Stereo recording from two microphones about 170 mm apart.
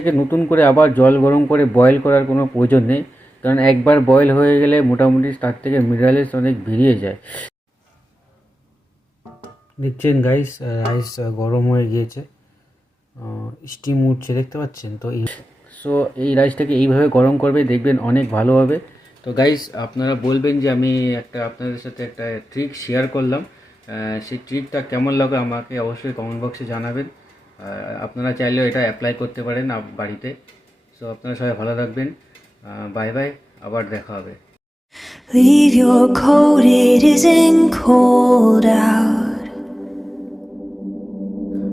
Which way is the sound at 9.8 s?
10° left (ahead or behind).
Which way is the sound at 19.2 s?
25° left (ahead or behind).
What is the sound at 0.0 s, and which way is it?
Speech, 10° left (ahead or behind).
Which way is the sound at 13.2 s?
20° left (ahead or behind).